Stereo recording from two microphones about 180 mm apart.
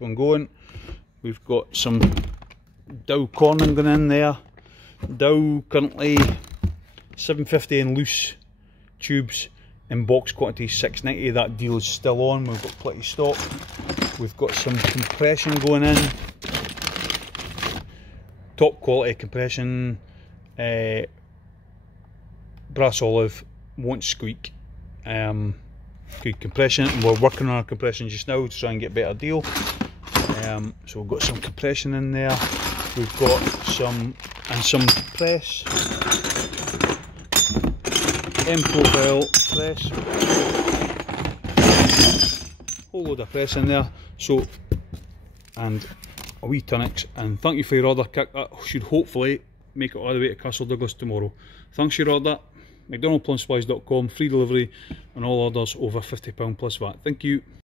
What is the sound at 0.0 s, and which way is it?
Speech, 20° left (ahead or behind).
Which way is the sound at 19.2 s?
5° left (ahead or behind).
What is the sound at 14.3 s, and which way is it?
Speech, 75° left (ahead or behind).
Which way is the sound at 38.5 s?
5° left (ahead or behind).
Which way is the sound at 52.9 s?
30° left (ahead or behind).